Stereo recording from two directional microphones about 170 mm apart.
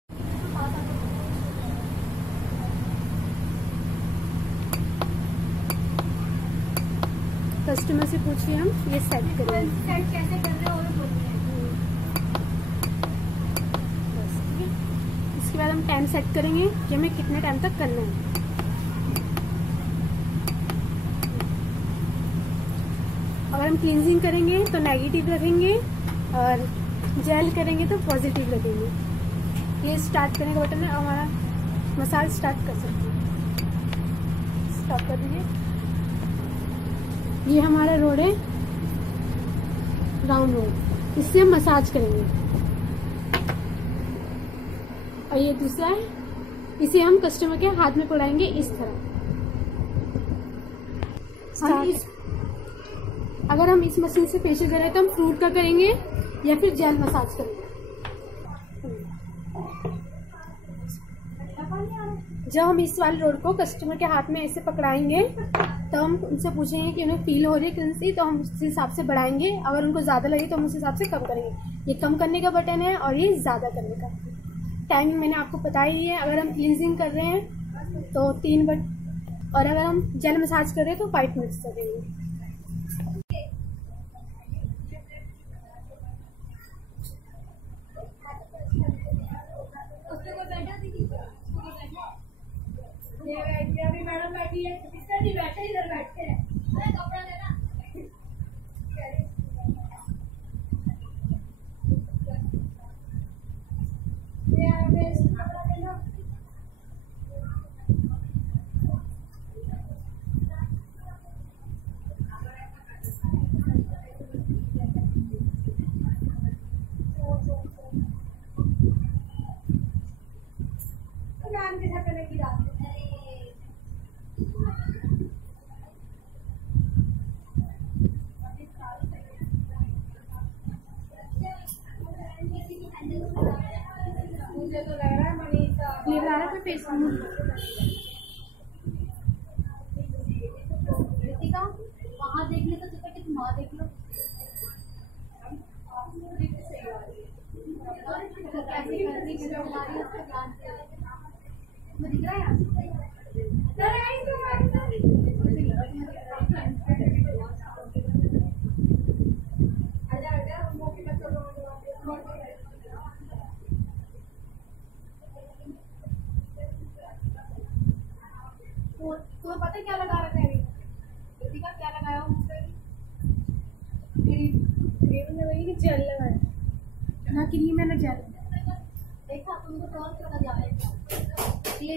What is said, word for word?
Customer से पूछिए हम ये सेट करें, सेट कैसे कर रहे हो और बोलिए। इसके बाद हम टाइम सेट करेंगे कि हमें कितने टाइम तक करना है। अगर हम क्लींजिंग करेंगे तो नेगेटिव रखेंगे और जेल करेंगे तो पॉजिटिव रखेंगे। ये स्टार्ट करने का बटन है, हमारा मसाज स्टार्ट कर सकते हैं। स्टॉप कर दीजिए। ये हमारा रोड है, राउंड रोड, इससे हम मसाज करेंगे। और ये दूसरा है, इसे हम कस्टमर के हाथ में पकड़ाएंगे इस तरह। हम इस, अगर हम इस मशीन से फेशियल कर रहे हैं तो हम फ्रूट का करेंगे या फिर जेल मसाज करेंगे। जब हम इस वाले रोड को कस्टमर के हाथ में ऐसे पकड़ाएंगे तो हम उनसे पूछेंगे कि उन्हें फील हो रही है क्लेंसी, तो हम उस हिसाब से बढ़ाएंगे। अगर उनको ज़्यादा लगे तो हम उस हिसाब से कम करेंगे। ये कम करने का बटन है और ये ज़्यादा करने का। टाइमिंग मैंने आपको बताई ही है। अगर हम क्लींजिंग कर रहे हैं तो तीन बट और अगर हम जेल मसाज कर रहे हैं तो फाइव मिनट्स करेंगे। अभी मैडम बैठी है, नहीं बैठे, इधर बैठते हैं। अरे कपड़ा देना। कपड़ा देना। नाम के साथ करने की रात मुझे तो लग रहा है मनीषा ये ला रहा है फेस वहाँ देख ले तो कि तुम वहाँ देख लो। दिख रहा है तुम्हें पता है क्या लगा रहा था? रितिका क्या लगाया हो मुझसे? क्रीम लगाई कि जेल लगाया? ना क्रीम है ना जेल। देखा तुमको तो और क्या लगा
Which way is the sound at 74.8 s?
20° left (ahead or behind).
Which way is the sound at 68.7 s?
20° left (ahead or behind).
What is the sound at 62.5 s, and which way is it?
A woman's voice, 20° left (ahead or behind).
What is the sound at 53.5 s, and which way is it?
A woman's voice, 20° left (ahead or behind).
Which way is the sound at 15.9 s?
15° left (ahead or behind).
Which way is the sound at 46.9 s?
30° left (ahead or behind).